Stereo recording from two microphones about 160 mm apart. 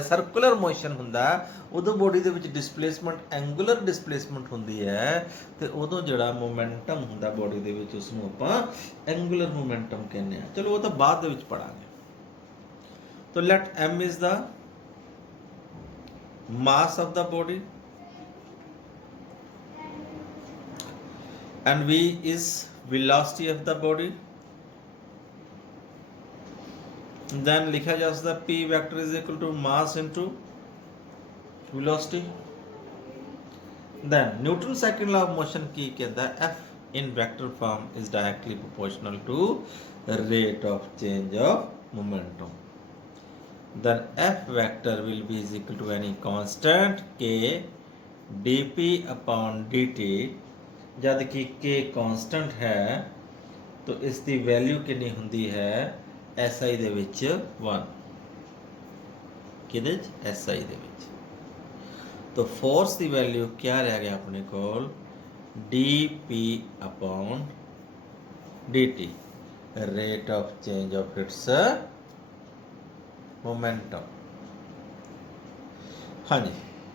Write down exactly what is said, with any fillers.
Circular motion ਹੁੰਦਾ ਉਦੋਂ body ਦੇ ਵਿੱਚ ਡਿਸਪਲੇਸਮੈਂਟ ਐਂਗੂਲਰ ਡਿਸਪਲੇਸਮੈਂਟ ਹੁੰਦੀ ਹੈ ਤੇ ਉਦੋਂ ਜਿਹੜਾ ਮੋਮੈਂਟਮ ਹੁੰਦਾ ਬੋਡੀ ਦੇ ਵਿੱਚ ਉਸ ਨੂੰ ਆਪਾਂ ਐਂਗੂਲਰ ਮੋਮੈਂਟਮ ਕਹਿੰਦੇ ਆ। ਚਲੋ ਉਹ ਤਾਂ ਬਾਅਦ ਦੇ ਵਿੱਚ ਪੜਾਂਗੇ। ਤਾਂ light m is the mass of the body and v is velocity of the body। then लिखा जा सकता है p vector is equal to mass into velocity। then Newton second law of motion की कहता है f in vector form is directly proportional to rate of change of momentum। then f vector will be is equal to any constant k dp upon dt। जब कि k constant है तो इसकी value कितनी होती है S I they which one किदे S I दे विच। तो फोर्स की वैल्यू क्या रह गया अपने कोल D P upon D T rate of change of its momentum. हाँ जी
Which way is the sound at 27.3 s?
50° left (ahead or behind).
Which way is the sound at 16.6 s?
50° left (ahead or behind).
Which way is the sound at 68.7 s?
45° left (ahead or behind).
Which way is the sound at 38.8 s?
40° left (ahead or behind).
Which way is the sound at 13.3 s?
50° left (ahead or behind).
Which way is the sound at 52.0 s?
55° left (ahead or behind).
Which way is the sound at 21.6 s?
50° left (ahead or behind).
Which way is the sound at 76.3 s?
30° left (ahead or behind).